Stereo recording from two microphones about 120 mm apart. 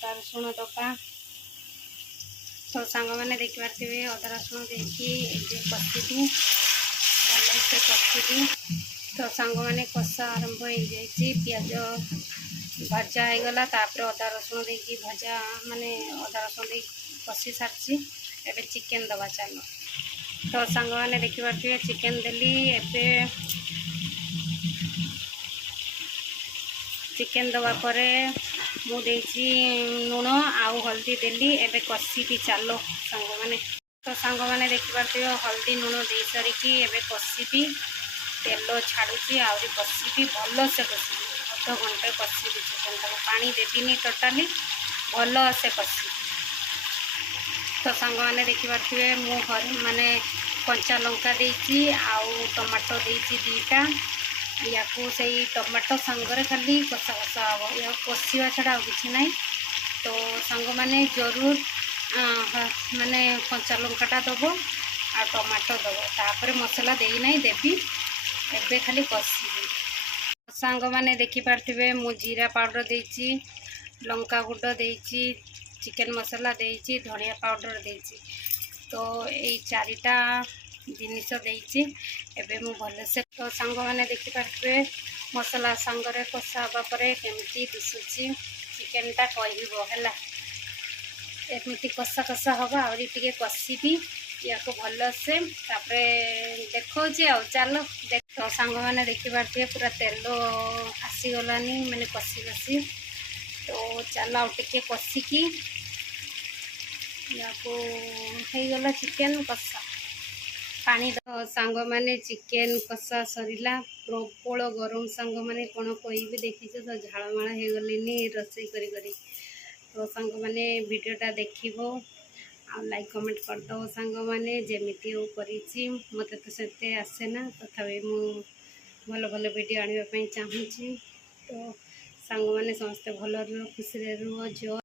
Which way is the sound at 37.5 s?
15° right (ahead or behind).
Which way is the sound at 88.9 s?
15° right (ahead or behind).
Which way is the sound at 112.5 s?
20° right (ahead or behind).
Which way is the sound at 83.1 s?
15° right (ahead or behind).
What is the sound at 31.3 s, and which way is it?
Speech, 15° right (ahead or behind).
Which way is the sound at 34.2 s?
10° right (ahead or behind).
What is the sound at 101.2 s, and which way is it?
Frying, 20° right (ahead or behind).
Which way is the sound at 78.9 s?
20° right (ahead or behind).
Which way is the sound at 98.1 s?
15° right (ahead or behind).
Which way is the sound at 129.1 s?
15° right (ahead or behind).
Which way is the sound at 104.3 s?
25° right (ahead or behind).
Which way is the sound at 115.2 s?
15° right (ahead or behind).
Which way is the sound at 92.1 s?
10° right (ahead or behind).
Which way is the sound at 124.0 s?
15° right (ahead or behind).